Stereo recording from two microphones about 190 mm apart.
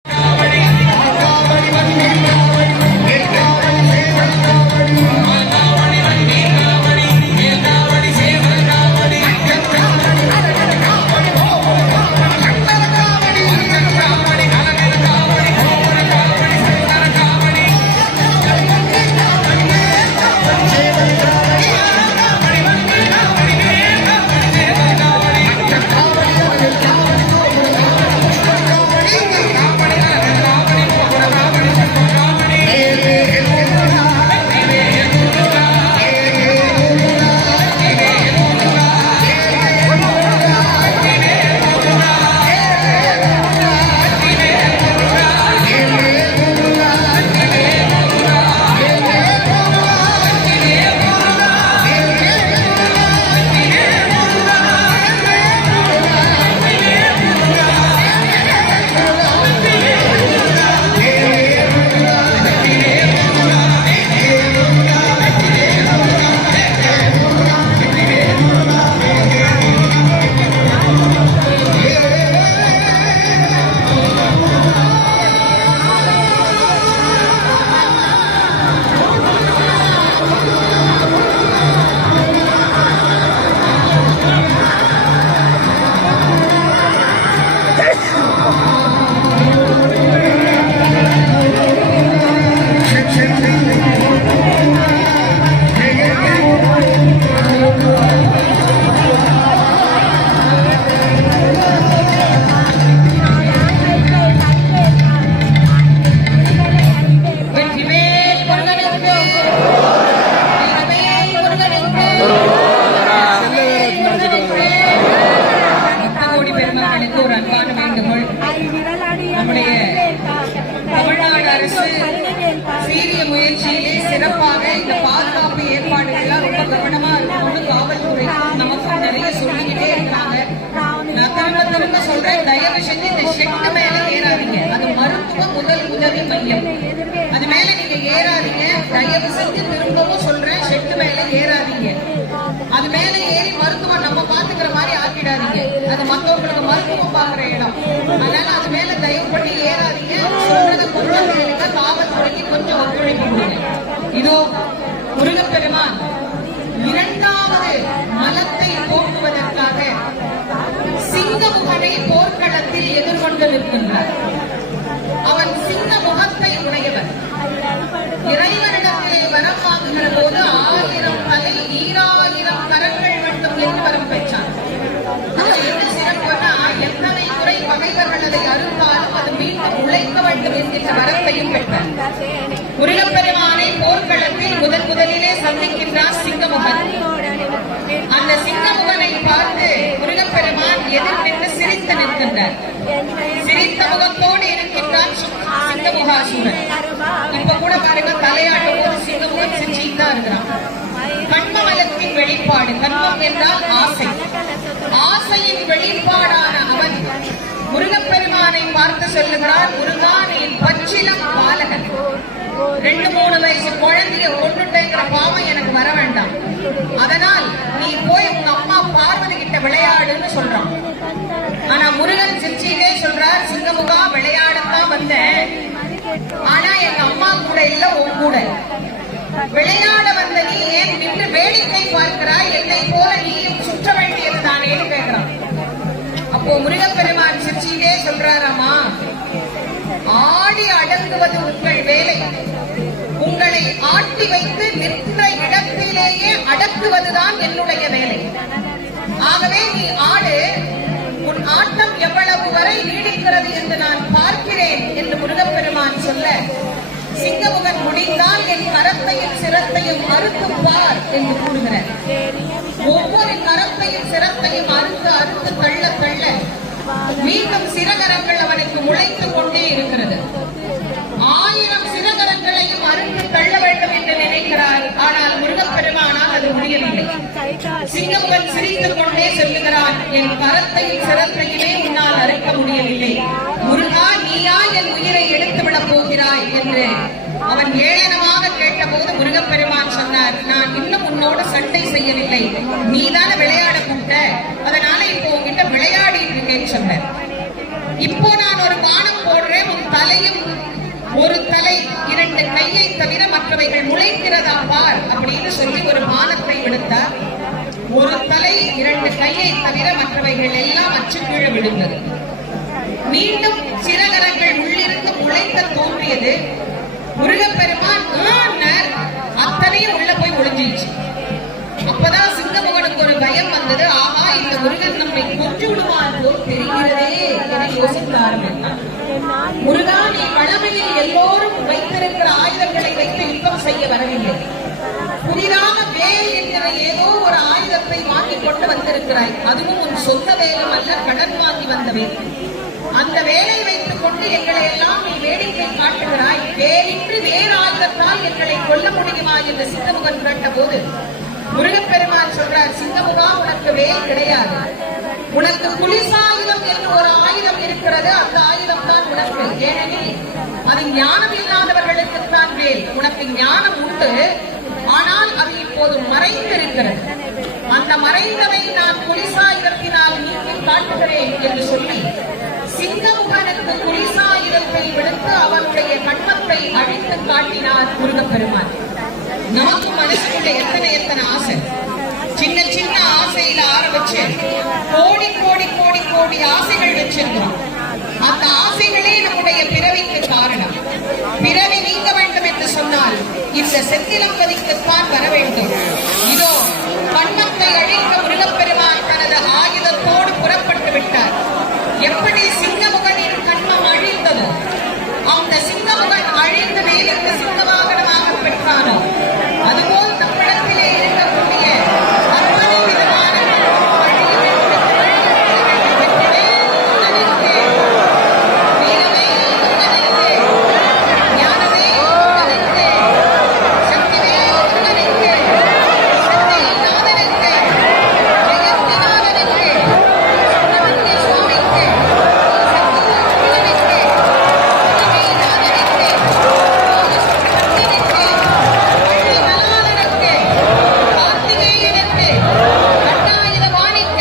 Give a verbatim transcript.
சீரிய முயற்சியிலே சிறப்பாக இந்த பாதுகாப்பு ஏற்பாடுகள்லாம் ரொம்ப கவனமா இருக்கணும்னு காவல்துறை நமக்கு நிறைய சொல்லிக்கிட்டே இருக்காங்க. நான் திரும்ப திரும்ப சொல்றேன், தயவு செஞ்சு இந்த ஷெட்டு மேல ஏறாதீங்க. அது மருத்துவ முதல் உதவி மையம், அது மேல நீங்க ஏறாதீங்க. தயவு செஞ்சு திரும்பவும் சொல்றேன், ஷெட்டு மேல ஏறாதீங்க. அது மேல ஏறி மருத்துவம் நம்ம பாத்துக்கிற மாதிரி ஆக்கிடாதீங்க. அது மற்றவங்களுக்கு மருத்துவம் பாக்குற இடம். அதனால அது மேல தயவு பண்ணி ஏறாதீங்க. சொல்றத கொஞ்சம் கேளுங்க, காவல்துறைக்கு கொஞ்சம் ஒத்துழைப்பு கொடுங்க. இதோ முருகப்பெருமான் இரண்டாவது மலத்தை போக்குவதற்காக சிங்கமுகனை போர்க்களத்தில் எதிர்கொண்டு நிற்கின்றார். அவன் சிங்க முகத்தை உடையவர். இறைவனிடத்திலே வரம் வாங்குகிற போது ஆயிரம் தலை ஈராயிரம் கரங்கள் மட்டும் என்று வரம் பெற்றான். என்ன சிறப்புன்னா, எத்தனை முறை பகைவர்கள் அதை அறுத்தாலும் அது மீண்டும் உழைக்க வேண்டும் என்கின்ற வரத்தையும் பெற்றார். முருகப்பெருமானை போர்க்களத்தில் முதன் முதலிலே சந்திக்கின்றார் சிங்கமுகன். அந்த சிங்கமுகனை பார்த்து முருகப்பெருமான் எதிர் நின்று சிரித்து நிற்கின்றார். சிரித்த முகத்தோடு இருக்கின்றான் சிங்கமுகாசுரன். இப்ப கூட பாருங்க, தலையாட்டும் போது சிங்கமுகன் சிரிச்சுட்டு தான் இருக்கிறான். கண்மமலத்தின் வெளிப்பாடு. கண்மம் என்றால் ஆசை. ஆசையின் வெளிப்பாடான அவன் முருகப்பெருமானை பார்த்து சொல்லுகிறான், முருகானின் பச்சிலம் பாலகன். ரெண்டு மூணு வயசு குழந்தைய கொண்டுட்டேங்கிற பாவம் எனக்கு வர வேண்டாம். அதனால் நீ போய் உங்க அம்மா பார்வதி கிட்ட விளையாடுன்னு சொல்றான். ஆனா முருகன் சிரிச்சிட்டே சொல்றார், சிங்கமுகா விளையாடத்தான் வந்தேன், ஆனா எங்க அம்மா கூட இல்ல, உன் கூட. விளையாட வந்த நீ ஏன் நின்று வேடிக்கை பார்க்கிறாய்? என்னை போல நீயும் சுற்ற வேண்டியது தானேன்னு கேட்கிறான். அப்போ முருகப்பெருமான் சிரிச்சிட்டே சொல்றாராமா, ஆடி அடங்குவது உங்கள் வேலை, உங்களை ஆட்டி வைத்து நின்ற இடத்திலேயே அடக்குவதுதான் என்னுடைய வேலை. ஆகவே நீ ஆடு, உன் ஆட்டம் எவ்வளவு வரை நீடிக்கிறது என்று நான் பார்க்கிறேன் என்று முருகப்பெருமான் சொல்ல, சிங்கமுகன் முடிந்தால் என் கரத்தையும் சிரத்தையும் அறுத்து பார் என்று கூறுகிறார். ஒவ்வொரு கரத்தையும் சிரத்தையும் அறுத்து அறுத்து தள்ள தள்ள மீண்டும் சிறகரங்கள் அவனுக்கு முளைத்துக் கொண்டே இருக்கிறது. ஆயிரம் சிறகரங்களையும் அறுத்து தள்ள வேண்டும் என்று நினைக்கிறார். ஆனால் முருகப்பெருமானால் அது முடியவில்லை. சிங்கமுகன் சிரித்துக் கொண்டே சொல்லுகிறான், என் கரத்தையும் சிரத்தையுமே உன்னால் அறுக்க முடியவில்லை. முருகா, நீயா என் உயிரை எடுத்துவிடப் போகிறாய் என்று அவன் ஏளனமாக கேட்டபோது முருகப்பெருமான் சொன்னார், நான் இன்னும் உன்னோடு சண்டை செய்யவில்லை, நீதான விளையாட கூட்ட, அதனால இப்போ உங்ககிட்ட விளையாடிட்டு இருக்கேன்னு சொன்னார். இப்போ நான் ஒரு பானம் போடுறேன், உன் தலையும் ஒரு தலை இரண்டு கையை தவிர மற்றவைகள் முளைக்கிறதா பார் அப்படின்னு சொல்லி ஒரு பானத்தை விடுத்தார். ஒரு தலை இரண்டு கையை தவிர மற்றவைகள் எல்லாம் அச்சு கீழ விழுந்தது. மீண்டும் சிறகரங்கள் உள்ளிருந்து முளைக்க தோன்றியது. முருகப்பெருமான் அத்தனையும் உள்ள போய் ஒளிஞ்சிச்சு. அப்பதான் சிங்கமுகனுக்கு ஒரு பயம் வந்தது. ஆஹா, இந்த முருகன் நம்மை கொன்று விடுவாரோ தெரிகிறதே என யோசிக்க ஆரம்பித்தார். முருகா, நீ வளமையில் எல்லோரும் வைத்திருக்கிற ஆயுதங்களை வைத்து யுத்தம் செய்ய வரவில்லை. புதிதாக வேல் என்கிற ஏதோ ஒரு ஆயுதத்தை வாங்கி கொண்டு வந்திருக்கிறாய். அதுவும் உன் சொந்த வேலும் அல்ல, கடன் வாங்கி வந்த வேல். அந்த வேலை வைத்துக் கொண்டு எங்களை எல்லாம் நீ வேடிக்கை காட்டுகிறாய். வேலின்றி வேறு ஆயுதத்தால் எங்களை கொல்ல முடியுமா என்று சிங்கமுகன் கேட்ட போது முருகப்பெருமான் சொல்றார், சிங்கமுகா, உனக்கு வேல் கிடையாது, உனக்கு புலிசாயுதம் என்று ஒரு ஆயுதம் இருக்கிறது. அந்த ஆயுதம் தான் உனக்கு. ஏனெனில் அது ஞானம் இல்லாதவர்களுக்கு தான் வேல். உனக்கு ஞானம் உண்டு, ஆனால் அது இப்போது மறைந்திருக்கிறது. அந்த மறைந்ததை நான் புலிசாயுதத்தினால் நீக்கி காட்டுகிறேன் என்று சொல்லி சிங்கமுகனுக்கு புலிசாயுதத்தை விடுத்து அவனுடைய கண்மத்தை அழித்து காட்டினார் முருகப்பெருமான். நமக்கு மனசுக்குள்ள எத்தனை எத்தனை ஆசை, சின்ன சின்ன ஆசையில ஆரம்பிச்சு கோடி கோடி கோடி கோடி ஆசைகள் வச்சிருக்கிறோம். அந்த ஆசைகளே நம்முடைய பிறவிக்கு காரணம். பிறவி நீங்க வேண்டும் என்று சொன்னால் இந்த செந்திலம்பதிக்குத்தான் வர வேண்டும். இதோ கண்மத்தை அழிக்க முருகப்பெருமான் தனது ஆயுதத்தோடு புறப்பட்டு விட்டார். எப்படி சிங்கமுகனின் கண்மம் அழிந்தது, அந்த சிங்கமுகன் அழிந்த மேலுக்கு சிங்கவாகனமாக பெற்றானோ, அதுபோல் நம்மிடத்திலே இருக்கக்கூடிய அத்தனை விதமான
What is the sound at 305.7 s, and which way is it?
Music, 65° left (ahead or behind).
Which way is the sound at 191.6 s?
65° left (ahead or behind).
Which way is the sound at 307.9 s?
65° left (ahead or behind).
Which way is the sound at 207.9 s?
65° left (ahead or behind).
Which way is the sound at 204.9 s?
70° left (ahead or behind).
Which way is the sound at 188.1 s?
65° left (ahead or behind).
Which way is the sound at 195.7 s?
65° left (ahead or behind).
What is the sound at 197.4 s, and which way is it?
Speech, 65° left (ahead or behind).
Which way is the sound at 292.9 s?
65° left (ahead or behind).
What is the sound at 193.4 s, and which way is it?
Music, 65° left (ahead or behind).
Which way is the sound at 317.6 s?
60° left (ahead or behind).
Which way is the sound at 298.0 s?
65° left (ahead or behind).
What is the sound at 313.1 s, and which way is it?
Chatter, 60° left (ahead or behind).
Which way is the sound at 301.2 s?
65° left (ahead or behind).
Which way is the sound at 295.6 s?
65° left (ahead or behind).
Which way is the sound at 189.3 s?
65° left (ahead or behind).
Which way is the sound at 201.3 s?
70° left (ahead or behind).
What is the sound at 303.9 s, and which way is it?
Chatter, 65° left (ahead or behind).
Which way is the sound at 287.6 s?
65° left (ahead or behind).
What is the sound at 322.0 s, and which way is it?
Music, 65° left (ahead or behind).